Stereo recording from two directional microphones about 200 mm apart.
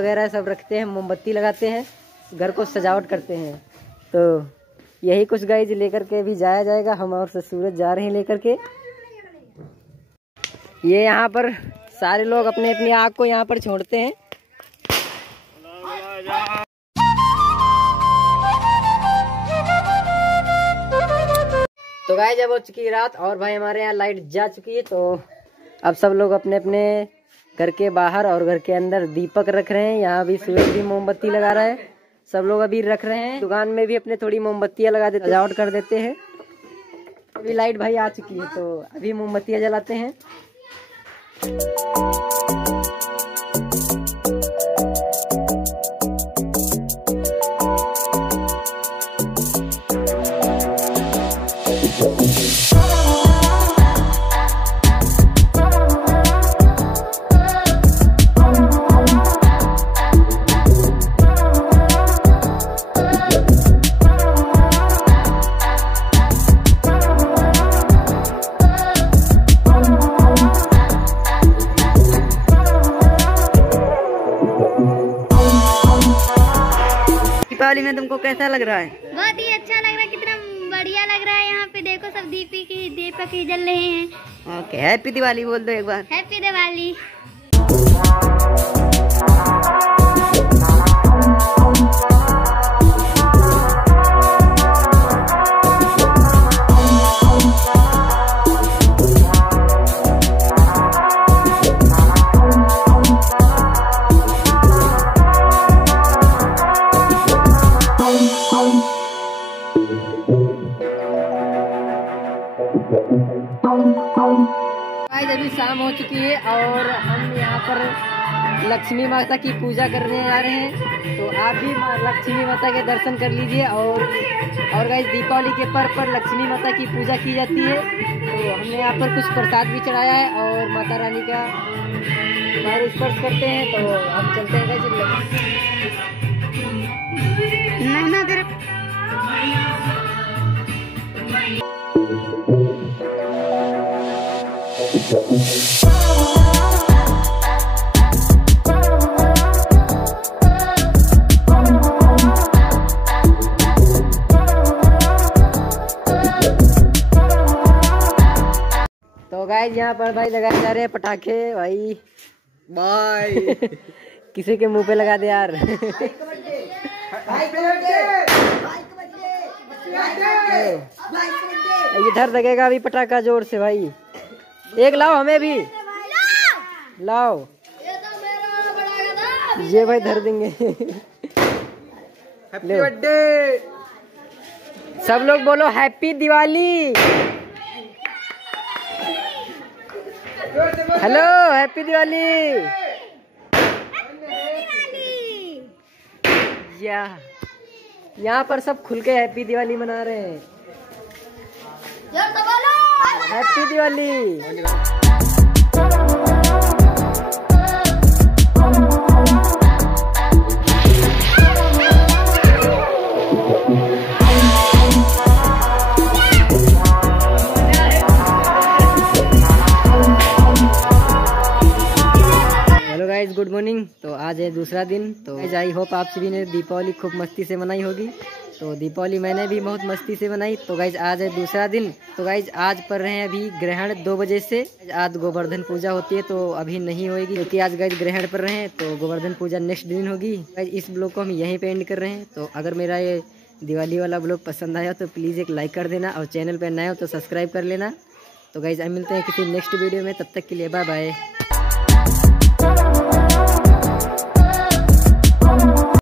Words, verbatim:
वगैरह सब रखते हैं, मोमबत्ती लगाते हैं, घर को सजावट करते हैं। तो यही कुछ गाइज लेकर के भी जाया जाएगा। हम और सूरज जा रहे हैं लेकर के। ये यहाँ पर सारे लोग अपने अपनी आग को यहाँ पर छोड़ते हैं। तो गाइस जब हो चुकी रात और भाई हमारे यहाँ लाइट जा चुकी है, तो अब सब लोग अपने अपने घर के बाहर और घर के अंदर दीपक रख रहे हैं। यहाँ भी सूरज भी मोमबत्ती लगा रहा है, सब लोग अभी रख रहे हैं। दुकान में भी अपने थोड़ी मोमबत्तियाँ लगा देते, सजावट कर देते हैं। अभी लाइट भाई आ चुकी है, तो अभी मोमबत्तियाँ जलाते हैं। दीपावली में तुमको कैसा लग रहा है? बहुत ही अच्छा लग रहा है, कितना बढ़िया लग रहा है। यहाँ पे देखो सब दीपी की दीपक ही जल रहे हैं। ओके, हैप्पी दिवाली बोल दो एक बार। हैप्पी दिवाली। अभी शाम हो चुकी है और हम यहाँ पर लक्ष्मी माता की पूजा करने आ रहे हैं। तो आप भी लक्ष्मी माता के दर्शन कर लीजिए। और और गाइस दीपावली के पर्व पर लक्ष्मी माता की पूजा की जाती है। तो हमने यहाँ पर कुछ प्रसाद भी चढ़ाया है और माता रानी का पैर स्पर्श करते हैं। तो हम चलते हैं गाइस। तो गाइस यहाँ पर भाई लगाए जा रहे हैं पटाखे। भाई बाय किसी के मुंह पे लगा दे यार। इधर लगेगा अभी पटाखा जोर से भाई। एक लाओ हमें भी लाओ। ये भाई धर देंगे। Happy birthday. सब लोग बोलो happy Diwali. Hello happy Diwali. या यहाँ पर सब खुल के हैप्पी दिवाली मना रहे हैं। हैप्पी दिवाली। Good morning. तो आज है दूसरा दिन। तो आई होप आप सभी ने दीपावली खूब मस्ती से मनाई होगी। तो दीपावली मैंने भी बहुत मस्ती से मनाई। तो गाइज आज है दूसरा दिन। तो गाइज आज पढ़ रहे हैं अभी ग्रहण दो बजे से। आज गोवर्धन पूजा होती है तो अभी नहीं होगी क्योंकि आज गाइज ग्रहण पढ़ रहे हैं। तो गोवर्धन पूजा नेक्स्ट दिन होगी। गाइज इस ब्लॉग को हम यहीं पे एंड कर रहे हैं। तो अगर मेरा ये दिवाली वाला ब्लॉग पसंद आया तो प्लीज़ एक लाइक कर देना और चैनल पर नए हो तो सब्सक्राइब कर लेना। तो गाइज हम मिलते हैं किसी नेक्स्ट वीडियो में, तब तक के लिए बाय बाय।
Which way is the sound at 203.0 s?
5° left (ahead or behind).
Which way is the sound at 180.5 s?
20° right (ahead or behind).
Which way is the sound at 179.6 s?
Centre (ahead or behind).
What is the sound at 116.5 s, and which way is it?
A woman's voice, 15° left (ahead or behind).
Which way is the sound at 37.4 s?
Centre (ahead or behind).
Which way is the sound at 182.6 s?
10° right (ahead or behind).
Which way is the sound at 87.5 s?
Centre (ahead or behind).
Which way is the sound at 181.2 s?
Centre (ahead or behind).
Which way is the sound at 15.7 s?
Centre (ahead or behind).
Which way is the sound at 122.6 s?
20° left (ahead or behind).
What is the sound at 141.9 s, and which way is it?
Speech, centre (ahead or behind).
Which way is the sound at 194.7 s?
40° right (ahead or behind).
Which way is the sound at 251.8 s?
Centre (ahead or behind).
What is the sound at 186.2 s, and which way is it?
Speech, 15° left (ahead or behind).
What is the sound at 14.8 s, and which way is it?
Whip, 40° left (ahead or behind).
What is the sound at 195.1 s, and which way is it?
Giggle, 15° right (ahead or behind).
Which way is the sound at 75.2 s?
Centre (ahead or behind).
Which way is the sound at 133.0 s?
10° left (ahead or behind).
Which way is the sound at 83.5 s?
5° left (ahead or behind).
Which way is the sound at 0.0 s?
Centre (ahead or behind).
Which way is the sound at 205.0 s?
Centre (ahead or behind).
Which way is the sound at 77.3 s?
5° left (ahead or behind).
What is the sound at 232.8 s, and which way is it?
Speech, centre (ahead or behind).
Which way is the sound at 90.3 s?
Centre (ahead or behind).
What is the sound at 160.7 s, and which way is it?
Speech, centre (ahead or behind).